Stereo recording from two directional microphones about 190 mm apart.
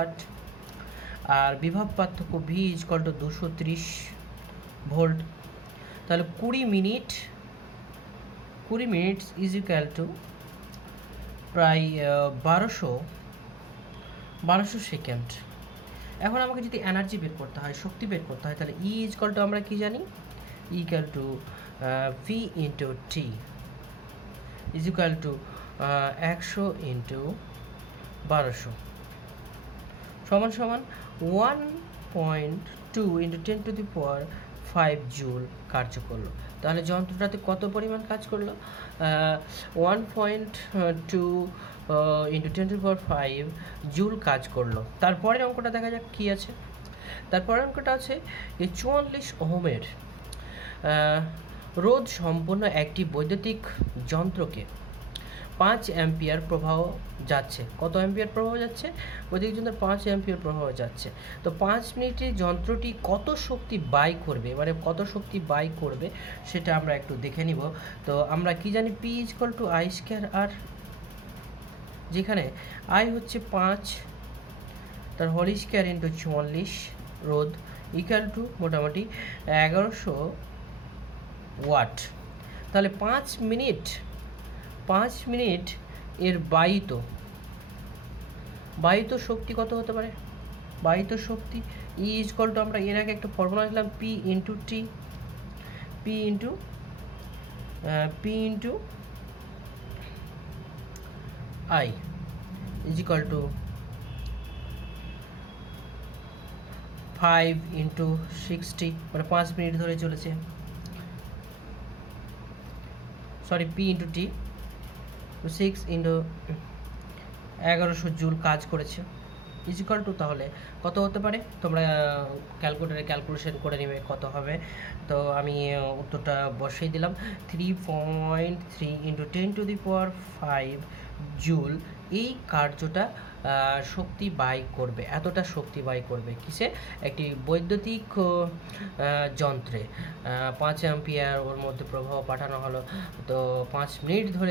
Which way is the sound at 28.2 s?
55° right (ahead or behind).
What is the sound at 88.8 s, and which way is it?
Speech, 60° right (ahead or behind).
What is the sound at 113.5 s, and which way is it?
Speech, 55° right (ahead or behind).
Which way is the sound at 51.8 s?
60° right (ahead or behind).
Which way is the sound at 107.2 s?
55° right (ahead or behind).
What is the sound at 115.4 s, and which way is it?
Speech, 55° right (ahead or behind).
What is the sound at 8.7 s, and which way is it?
Speech, 55° right (ahead or behind).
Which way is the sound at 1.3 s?
55° right (ahead or behind).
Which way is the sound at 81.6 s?
55° right (ahead or behind).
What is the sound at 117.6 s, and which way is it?
Speech, 55° right (ahead or behind).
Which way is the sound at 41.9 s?
60° right (ahead or behind).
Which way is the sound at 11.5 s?
50° right (ahead or behind).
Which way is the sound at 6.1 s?
55° right (ahead or behind).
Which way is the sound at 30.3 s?
55° right (ahead or behind).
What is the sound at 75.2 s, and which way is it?
Speech, 55° right (ahead or behind).